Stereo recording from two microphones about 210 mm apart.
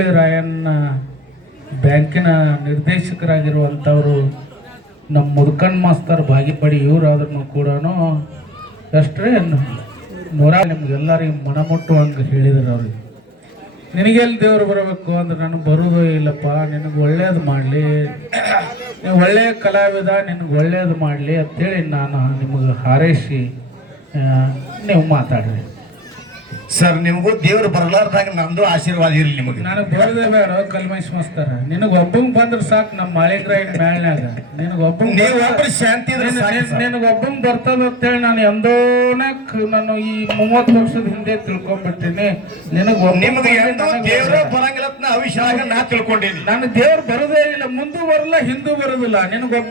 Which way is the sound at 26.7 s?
45° right (ahead or behind).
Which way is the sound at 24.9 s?
45° right (ahead or behind).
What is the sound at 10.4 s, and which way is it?
A man's voice, 50° right (ahead or behind).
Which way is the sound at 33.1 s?
65° right (ahead or behind).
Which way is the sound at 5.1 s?
45° right (ahead or behind).